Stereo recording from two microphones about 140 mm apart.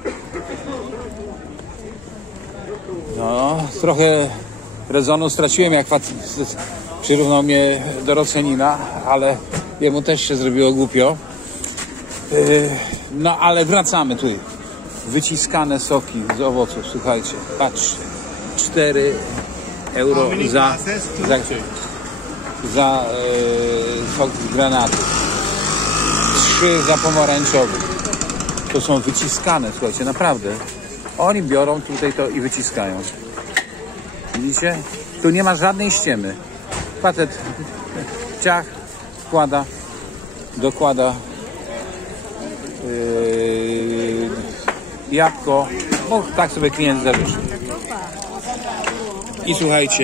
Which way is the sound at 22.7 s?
35° right (ahead or behind).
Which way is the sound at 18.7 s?
35° right (ahead or behind).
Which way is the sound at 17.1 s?
35° right (ahead or behind).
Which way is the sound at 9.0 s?
40° right (ahead or behind).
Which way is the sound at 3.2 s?
40° right (ahead or behind).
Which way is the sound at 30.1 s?
25° right (ahead or behind).